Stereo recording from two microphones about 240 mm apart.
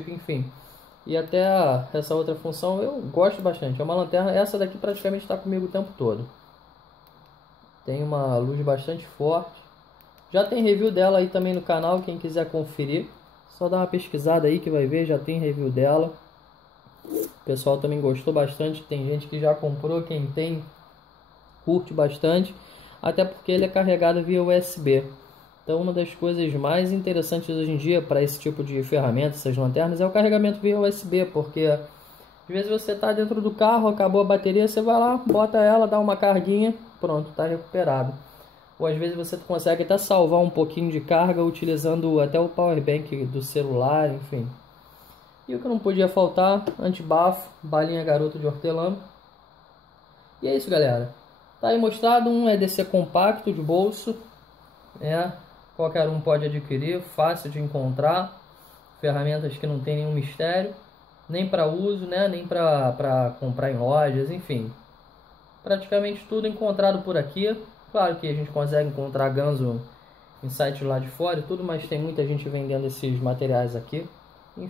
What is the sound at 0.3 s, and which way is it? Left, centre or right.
Speech, centre.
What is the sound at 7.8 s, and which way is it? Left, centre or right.
Speech, centre.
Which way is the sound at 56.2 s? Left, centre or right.
Centre.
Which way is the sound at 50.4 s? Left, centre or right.
Centre.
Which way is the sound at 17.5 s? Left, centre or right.
Left.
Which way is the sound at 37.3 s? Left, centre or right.
Centre.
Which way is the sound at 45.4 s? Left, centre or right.
Centre.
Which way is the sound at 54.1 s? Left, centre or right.
Centre.